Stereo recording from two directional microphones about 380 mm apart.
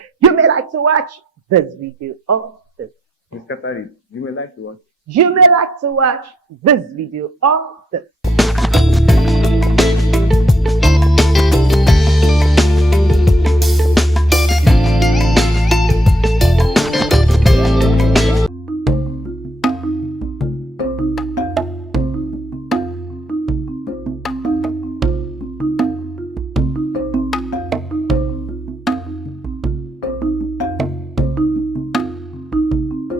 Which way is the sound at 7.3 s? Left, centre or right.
Right.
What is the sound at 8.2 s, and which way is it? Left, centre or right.
Music, centre.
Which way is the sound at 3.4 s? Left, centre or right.
Left.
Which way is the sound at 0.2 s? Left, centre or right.
Right.